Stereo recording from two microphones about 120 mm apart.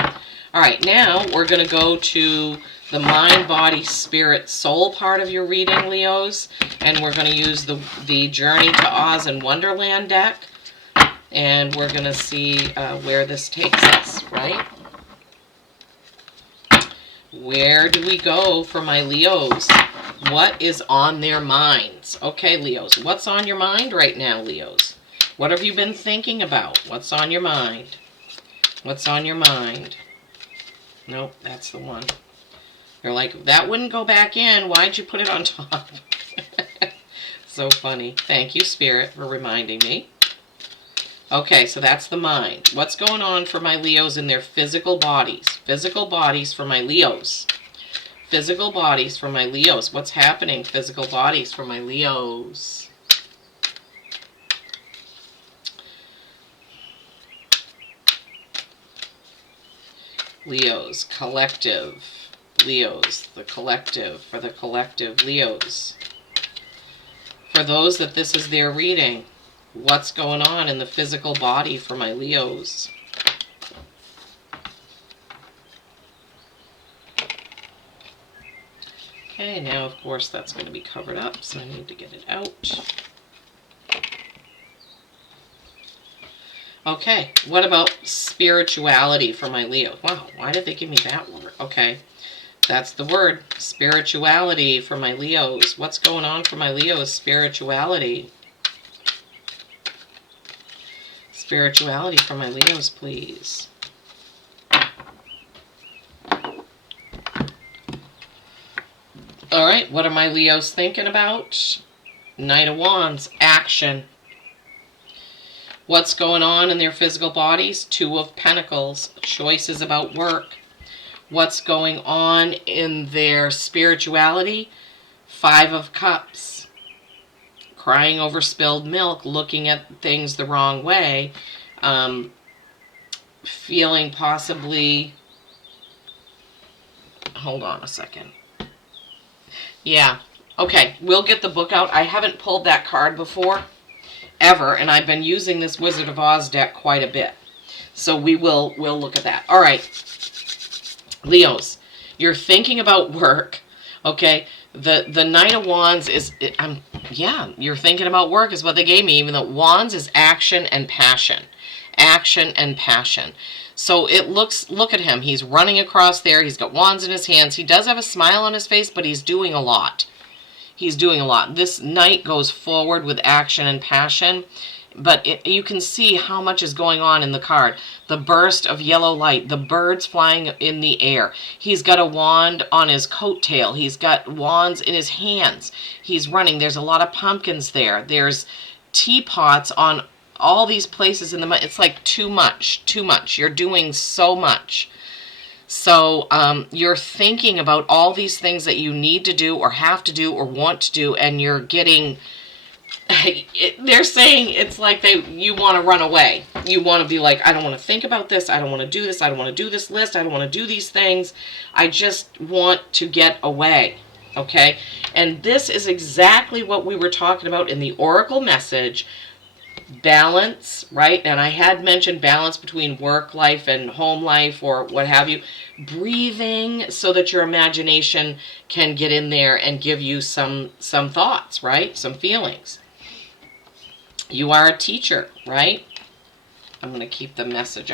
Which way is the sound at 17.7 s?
45° left (ahead or behind).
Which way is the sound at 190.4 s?
35° left (ahead or behind).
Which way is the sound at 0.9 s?
45° left (ahead or behind).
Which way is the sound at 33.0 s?
40° left (ahead or behind).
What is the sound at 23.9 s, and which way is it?
Speech, 45° left (ahead or behind).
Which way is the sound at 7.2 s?
55° left (ahead or behind).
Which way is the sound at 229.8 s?
45° left (ahead or behind).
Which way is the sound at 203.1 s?
45° left (ahead or behind).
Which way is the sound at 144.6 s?
40° left (ahead or behind).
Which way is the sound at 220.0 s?
50° left (ahead or behind).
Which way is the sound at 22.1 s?
40° left (ahead or behind).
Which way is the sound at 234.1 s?
40° left (ahead or behind).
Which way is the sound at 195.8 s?
40° left (ahead or behind).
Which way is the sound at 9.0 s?
45° left (ahead or behind).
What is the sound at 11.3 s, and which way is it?
Speech, 45° left (ahead or behind).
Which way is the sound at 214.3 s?
45° left (ahead or behind).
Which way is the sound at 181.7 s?
35° left (ahead or behind).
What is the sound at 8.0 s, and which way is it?
Speech, 35° right (ahead or behind).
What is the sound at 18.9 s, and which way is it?
Speech, 35° right (ahead or behind).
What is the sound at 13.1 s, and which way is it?
Speech, 35° right (ahead or behind).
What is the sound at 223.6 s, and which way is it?
Speech, 40° left (ahead or behind).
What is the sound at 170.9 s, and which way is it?
Speech, 40° left (ahead or behind).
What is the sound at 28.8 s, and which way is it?
Speech, 40° left (ahead or behind).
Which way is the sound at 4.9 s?
50° left (ahead or behind).